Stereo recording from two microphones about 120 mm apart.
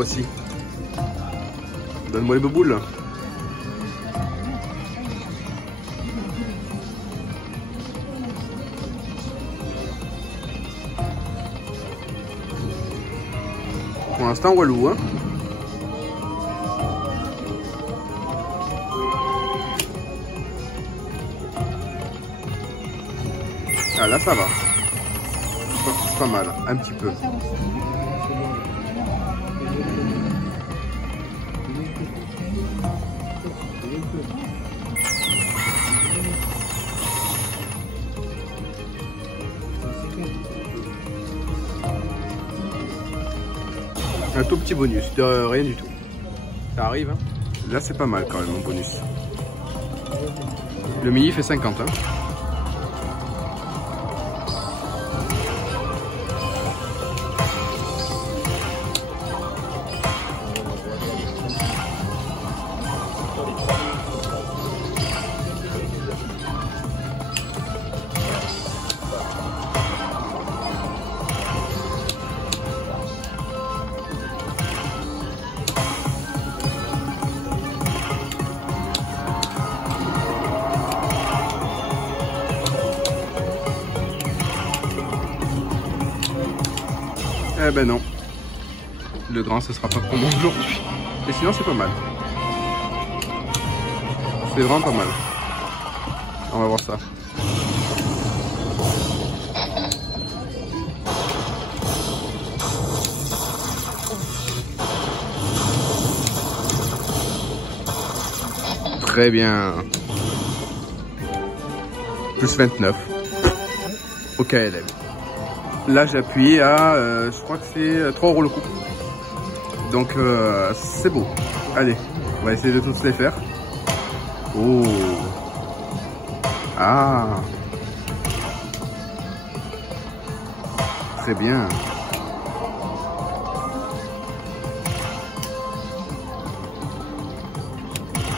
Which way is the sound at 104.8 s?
Centre (ahead or behind).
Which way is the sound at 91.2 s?
15° left (ahead or behind).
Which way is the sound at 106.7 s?
Centre (ahead or behind).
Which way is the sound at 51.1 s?
15° left (ahead or behind).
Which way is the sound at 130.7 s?
25° left (ahead or behind).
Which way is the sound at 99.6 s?
45° left (ahead or behind).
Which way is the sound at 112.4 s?
20° left (ahead or behind).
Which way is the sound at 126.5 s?
20° left (ahead or behind).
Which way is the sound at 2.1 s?
20° left (ahead or behind).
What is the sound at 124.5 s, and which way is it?
Speech, 20° left (ahead or behind).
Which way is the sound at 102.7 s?
Centre (ahead or behind).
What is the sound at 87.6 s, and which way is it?
Speech, 15° left (ahead or behind).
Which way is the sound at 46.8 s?
15° left (ahead or behind).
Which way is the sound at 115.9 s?
20° left (ahead or behind).